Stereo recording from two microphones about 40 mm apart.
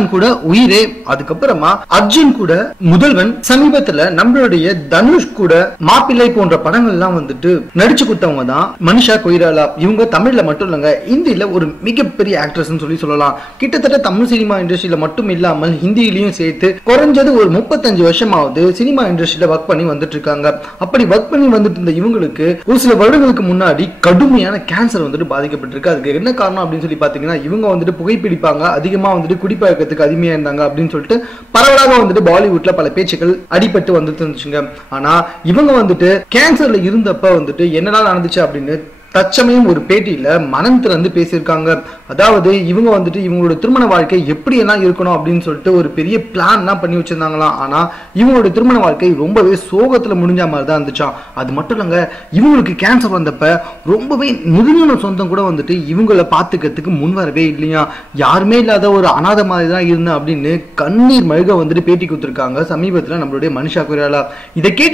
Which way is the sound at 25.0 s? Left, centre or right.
Left.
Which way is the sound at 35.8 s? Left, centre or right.
Centre.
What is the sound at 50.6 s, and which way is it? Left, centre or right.
A man's voice, centre.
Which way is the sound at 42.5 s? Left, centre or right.
Centre.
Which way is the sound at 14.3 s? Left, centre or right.
Left.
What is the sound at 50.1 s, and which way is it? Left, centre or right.
A man's voice, left.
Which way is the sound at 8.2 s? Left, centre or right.
Centre.